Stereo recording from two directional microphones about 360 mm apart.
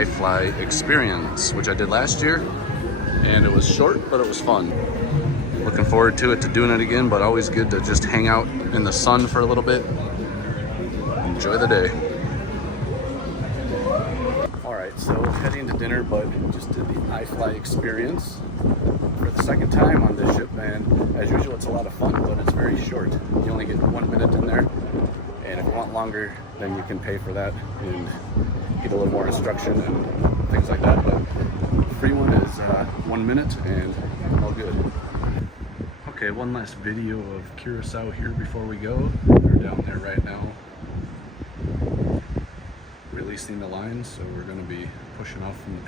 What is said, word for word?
Fly experience, which I did last year, and it was short, but it was fun. Looking forward to it, to doing it again, but always good to just hang out in the sun for a little bit. Enjoy the day. All right, so heading to dinner, but just did the iFly experience for the second time on this ship, and as usual, it's a lot of fun, but it's very short. You only get one minute in there, and if you want longer, then you can pay for that and get a little more instruction and things like that. But the free one is uh, one minute and all good. Okay, one last video of Curacao here before we go. We're down there right now releasing the lines, so we're going to be pushing off from the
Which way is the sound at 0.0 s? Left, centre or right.
Centre.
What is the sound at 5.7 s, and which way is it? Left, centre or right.
Speech, centre.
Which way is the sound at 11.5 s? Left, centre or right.
Centre.